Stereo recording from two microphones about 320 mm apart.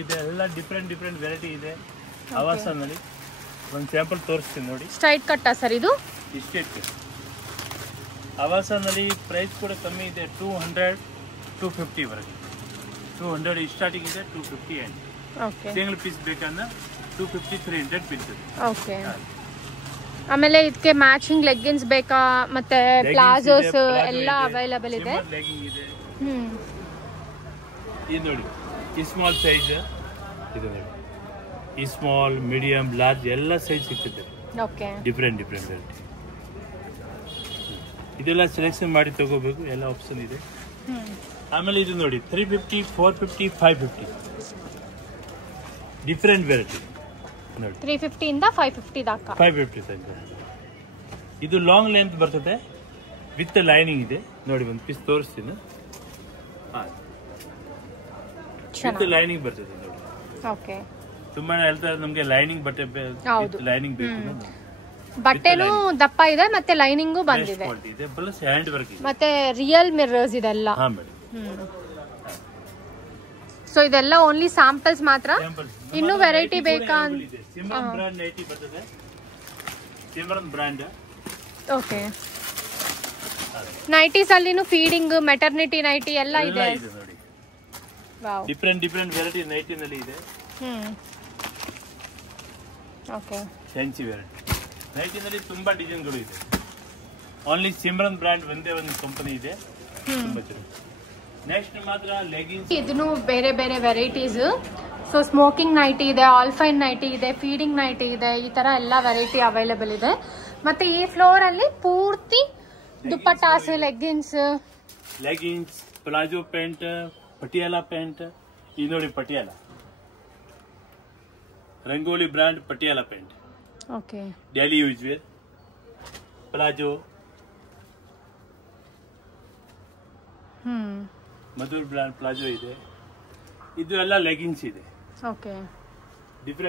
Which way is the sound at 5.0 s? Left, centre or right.
Centre.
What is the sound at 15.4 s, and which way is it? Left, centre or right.
Speech, centre.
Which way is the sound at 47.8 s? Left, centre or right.
Centre.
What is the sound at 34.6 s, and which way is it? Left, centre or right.
A woman's voice, centre.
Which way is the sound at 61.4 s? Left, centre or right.
Centre.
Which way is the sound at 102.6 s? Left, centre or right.
Centre.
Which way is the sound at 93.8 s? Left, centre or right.
Centre.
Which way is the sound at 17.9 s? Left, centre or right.
Centre.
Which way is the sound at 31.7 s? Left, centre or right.
Right.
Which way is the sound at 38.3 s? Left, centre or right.
Right.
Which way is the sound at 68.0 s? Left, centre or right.
Centre.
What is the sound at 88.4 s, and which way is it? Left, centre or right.
Speech, right.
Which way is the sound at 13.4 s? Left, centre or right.
Centre.